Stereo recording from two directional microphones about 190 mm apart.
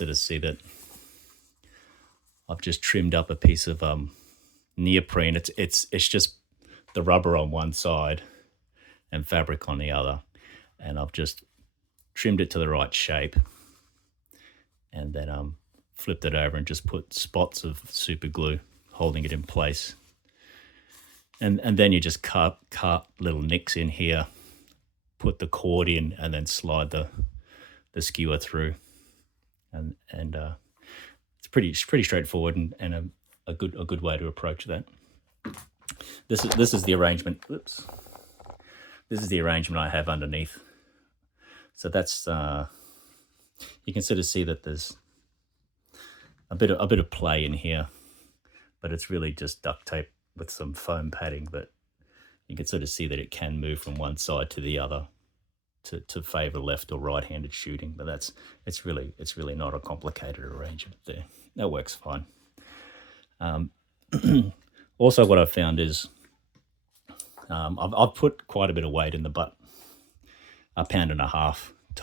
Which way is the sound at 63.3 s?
35° right (ahead or behind).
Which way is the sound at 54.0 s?
30° right (ahead or behind).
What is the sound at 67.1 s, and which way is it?
Speech, 25° right (ahead or behind).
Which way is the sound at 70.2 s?
40° right (ahead or behind).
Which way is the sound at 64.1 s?
55° right (ahead or behind).